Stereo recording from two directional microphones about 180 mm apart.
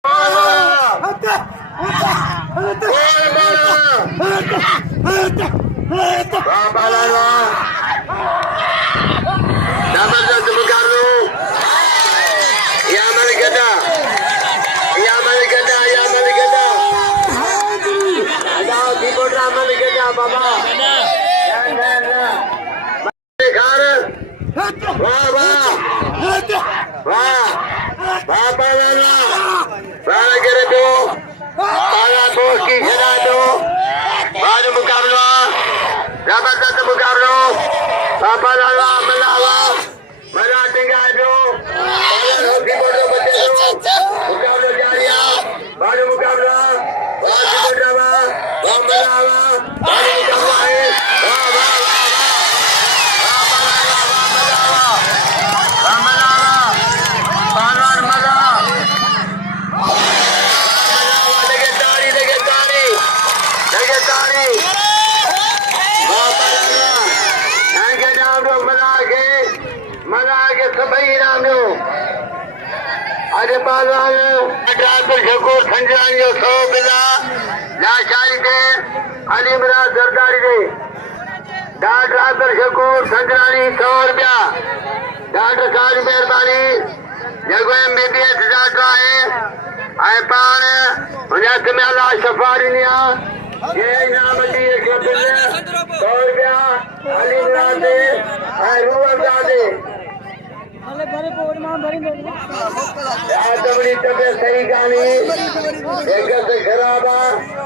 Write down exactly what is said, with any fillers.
Dapat Mugarlu, ya Maligada, ya Maligada, ya Maligada. Ada keyboard Maligada, Baba. Ya, ya, ya. Maligada. Baba. Baba. Baba Lala. Bala Gerdo. Bala Boski Gerado. Bala Mugarlu. Dapat Mugarlu. Baba Lala Malawa. Mana tingado. Bala keyboard Mugarlu. Mugarlu Jaya. Bala Mugarlu. Bala keyboard Baba Malawa. Bala Mugarlu. Baba Ada pahlawan Dr. Shakur Sanjan yo sobila la shari de Ali Murad Zardari de Dr. Shakur Sanjani सौ रुपया doctor साहब की मेहरबानी जगो MBBS doctor है आए पान उन्हें में अल्लाह शफारी निया ये नाम दी एक सौ रुपया अली मुराद दे आए रूह दे अरे बड़े बोर्ड में बड़ी बोल यार तबड़ी तबे सही कहानी एक से खराब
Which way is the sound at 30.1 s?
85° left.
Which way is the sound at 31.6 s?
Centre (ahead or behind).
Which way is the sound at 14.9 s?
65° left (ahead or behind).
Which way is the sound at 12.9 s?
70° left (ahead or behind).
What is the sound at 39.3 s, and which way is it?
Music, 10° right (ahead or behind).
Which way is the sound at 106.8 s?
55° right (ahead or behind).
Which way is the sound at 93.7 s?
35° right (ahead or behind).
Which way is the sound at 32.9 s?
35° left (ahead or behind).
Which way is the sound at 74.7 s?
45° left (ahead or behind).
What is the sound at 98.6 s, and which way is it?
A man's voice, 50° right (ahead or behind).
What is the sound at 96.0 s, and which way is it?
A man's voice, 50° right (ahead or behind).